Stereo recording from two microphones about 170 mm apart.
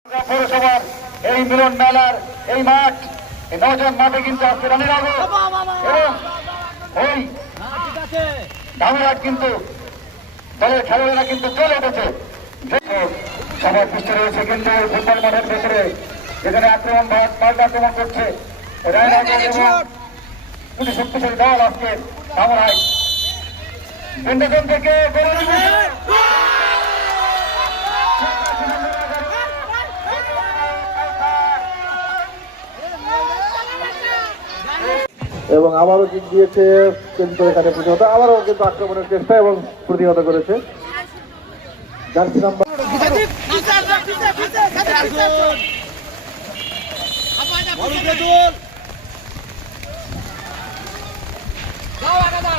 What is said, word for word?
পৌরসভার এই মিলন মেলার এই মাঠ, এই নজন মাঠে কিন্তু আজকে রানীনগর এবং ওই ধামরাট কিন্তু দলের খেলোয়াড়রা কিন্তু চলে উঠেছে। সবার দৃষ্টি রয়েছে কিন্তু ফুটবল মাঠের ভেতরে, যেখানে আক্রমণ ভারত পাল্টা আক্রমণ করছে রানীনগর এবং দুটি শক্তিশালী দল আজকে ধামরাট বিন্দাজন থেকে এবং আবারও জিত দিয়েছে কিন্তু এখানে প্রতিহত, আবারও কিন্তু আক্রমণের চেষ্টা এবং প্রতিহত করেছে জার্সি নাম্বার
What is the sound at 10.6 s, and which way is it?
A man's voice, 60° left (ahead or behind).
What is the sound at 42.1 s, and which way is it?
Speech, 30° right (ahead or behind).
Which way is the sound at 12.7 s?
65° left (ahead or behind).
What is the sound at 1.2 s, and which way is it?
A man's voice, 50° left (ahead or behind).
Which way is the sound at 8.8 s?
55° left (ahead or behind).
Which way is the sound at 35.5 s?
30° right (ahead or behind).